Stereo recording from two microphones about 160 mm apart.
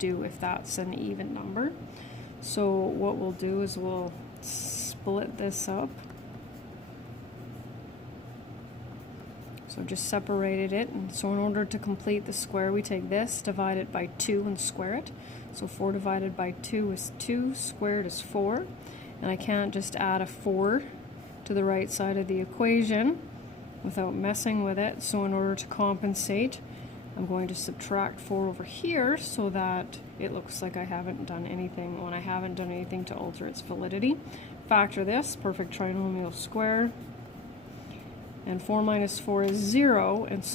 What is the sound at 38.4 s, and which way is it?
A woman's voice, 45° left (ahead or behind).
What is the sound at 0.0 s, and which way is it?
A woman's voice, 55° left (ahead or behind).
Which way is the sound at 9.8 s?
50° left (ahead or behind).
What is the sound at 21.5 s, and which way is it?
A woman's voice, 50° left (ahead or behind).